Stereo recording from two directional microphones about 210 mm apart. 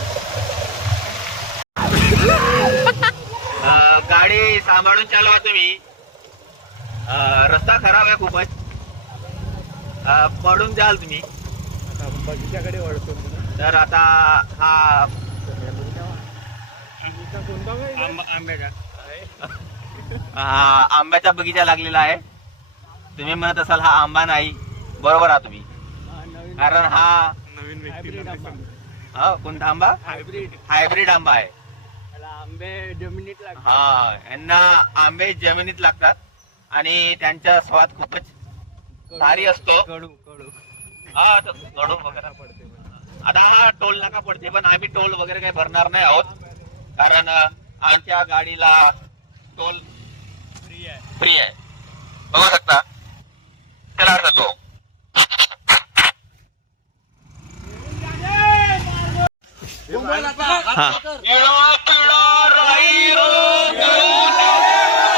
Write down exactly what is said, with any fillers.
गाडी सांभाळून चालवा तुम्ही. रस्ता खराब आहे खूपच. पडून जाल तुम्ही. बगीच्याकडे वळतो तर आता हा आंब्याचा हा आंब्याचा बगीचा लागलेला आहे. तुम्ही म्हणत असाल हा आंबा नाही, बरोबर आहात तुम्ही, कारण हा नवीन व्यक्ती हा कोणता आंबा हायब्रिड हायब्रिड आंबा आहे. आंबे जमिनीत लागतात. हा यांना आंबे जमिनीत लागतात आणि त्यांचा स्वाद खूपच भारी असतो. कडू कडू हा कडू वगैरे पडते. आता हा टोल नाका पडते पण आम्ही टोल वगैरे काही भरणार नाही आहोत, कारण आमच्या गाडीला टोल फ्री आहे फ्री आहे बघू शकता. चला जातो. हा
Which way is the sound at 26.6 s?
40° right (ahead or behind).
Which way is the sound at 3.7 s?
45° right (ahead or behind).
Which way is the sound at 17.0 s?
35° right (ahead or behind).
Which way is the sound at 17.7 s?
30° right (ahead or behind).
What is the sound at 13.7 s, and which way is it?
Speech, 40° right (ahead or behind).